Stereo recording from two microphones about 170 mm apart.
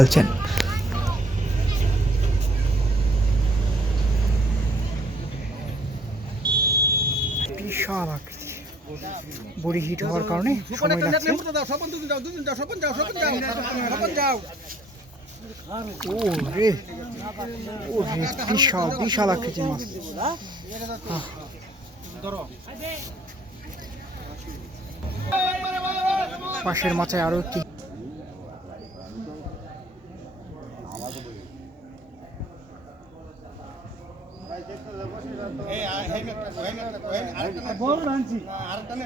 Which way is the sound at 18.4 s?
25° right (ahead or behind).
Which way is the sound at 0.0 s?
Centre (ahead or behind).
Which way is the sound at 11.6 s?
80° right.